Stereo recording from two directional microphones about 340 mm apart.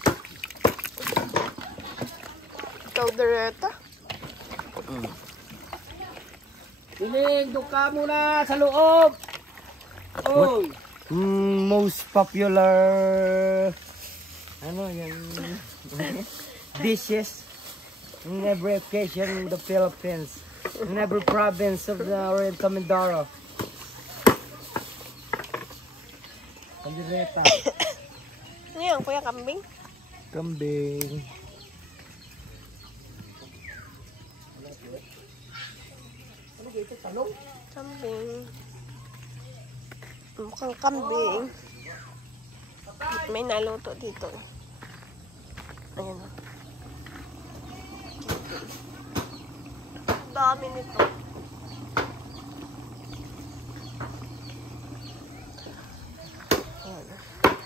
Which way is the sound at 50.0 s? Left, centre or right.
Centre.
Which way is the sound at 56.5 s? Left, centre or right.
Centre.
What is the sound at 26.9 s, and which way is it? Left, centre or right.
Speech, right.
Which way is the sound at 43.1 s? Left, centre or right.
Centre.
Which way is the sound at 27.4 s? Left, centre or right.
Centre.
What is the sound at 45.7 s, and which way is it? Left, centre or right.
Cricket, centre.